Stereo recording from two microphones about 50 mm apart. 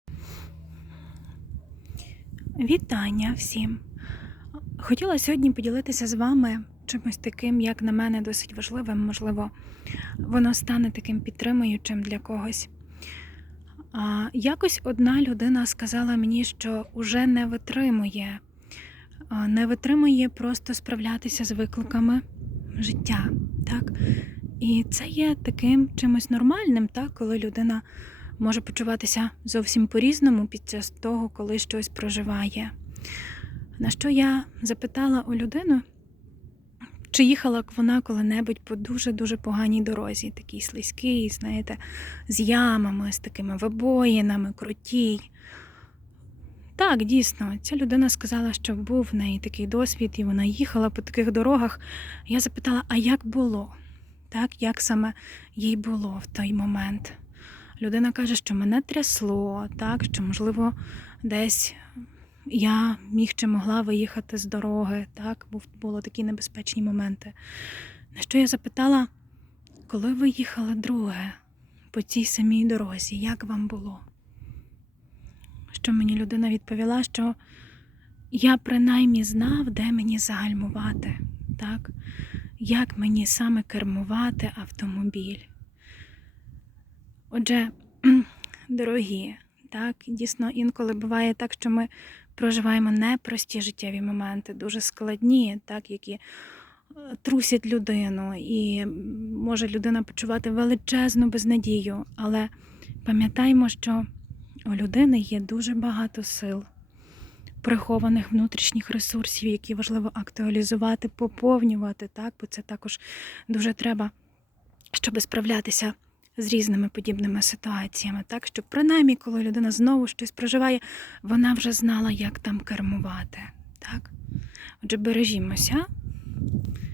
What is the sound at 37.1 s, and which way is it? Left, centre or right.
Speech, right.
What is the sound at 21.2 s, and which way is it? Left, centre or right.
Speech, right.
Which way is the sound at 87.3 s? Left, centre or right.
Right.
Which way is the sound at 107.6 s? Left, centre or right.
Right.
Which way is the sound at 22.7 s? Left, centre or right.
Right.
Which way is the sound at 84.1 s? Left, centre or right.
Right.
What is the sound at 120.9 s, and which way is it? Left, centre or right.
Speech, right.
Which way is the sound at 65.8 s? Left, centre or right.
Right.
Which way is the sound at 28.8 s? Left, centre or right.
Right.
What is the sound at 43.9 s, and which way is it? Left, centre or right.
A woman's voice, right.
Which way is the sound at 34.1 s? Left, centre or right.
Right.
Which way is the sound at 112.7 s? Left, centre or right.
Right.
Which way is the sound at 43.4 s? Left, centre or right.
Right.